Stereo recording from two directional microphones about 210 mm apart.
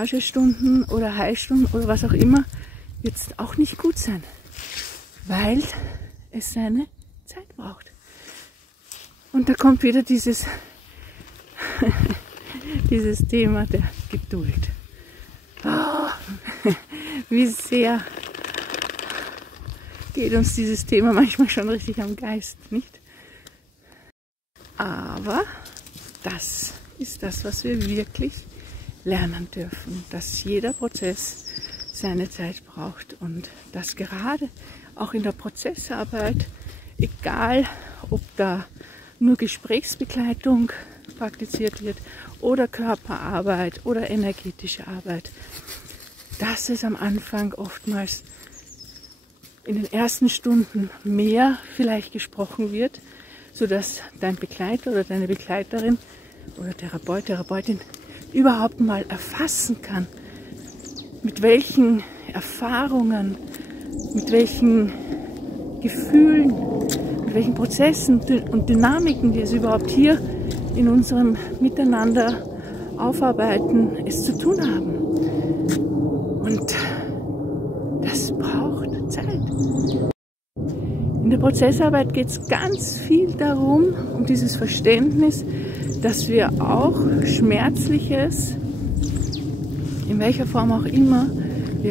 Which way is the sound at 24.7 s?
10° right (ahead or behind).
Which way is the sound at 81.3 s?
10° right (ahead or behind).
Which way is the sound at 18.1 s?
40° left (ahead or behind).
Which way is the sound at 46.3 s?
10° right (ahead or behind).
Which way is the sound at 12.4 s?
10° right (ahead or behind).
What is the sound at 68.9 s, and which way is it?
A woman's voice, 10° right (ahead or behind).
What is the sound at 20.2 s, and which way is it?
Speech, 15° right (ahead or behind).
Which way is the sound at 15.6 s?
15° right (ahead or behind).